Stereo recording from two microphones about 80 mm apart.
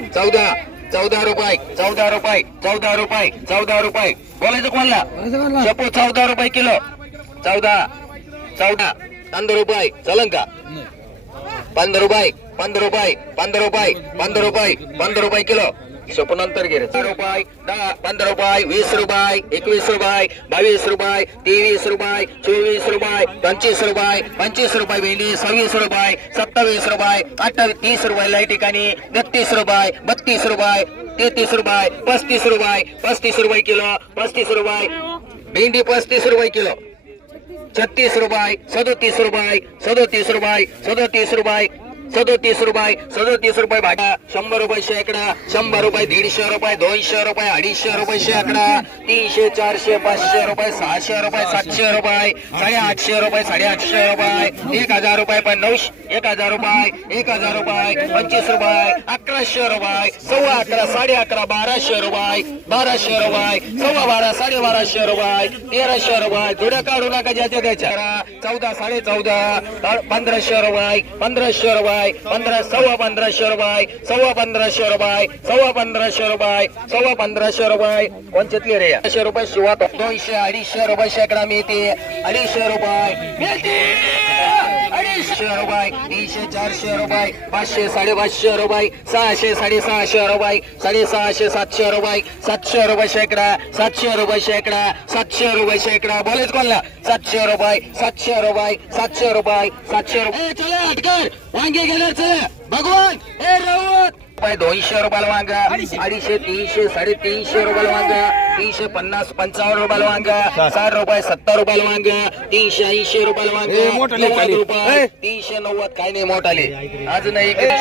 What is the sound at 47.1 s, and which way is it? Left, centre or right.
Speech, left.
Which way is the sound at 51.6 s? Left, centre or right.
Left.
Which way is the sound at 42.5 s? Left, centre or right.
Left.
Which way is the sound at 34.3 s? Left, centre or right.
Left.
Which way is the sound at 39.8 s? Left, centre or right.
Left.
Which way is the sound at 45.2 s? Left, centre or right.
Left.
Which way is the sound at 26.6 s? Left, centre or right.
Left.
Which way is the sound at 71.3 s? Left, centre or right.
Left.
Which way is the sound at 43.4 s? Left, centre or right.
Left.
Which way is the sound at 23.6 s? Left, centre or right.
Left.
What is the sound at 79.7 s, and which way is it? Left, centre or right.
Speech, centre.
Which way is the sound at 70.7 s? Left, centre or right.
Left.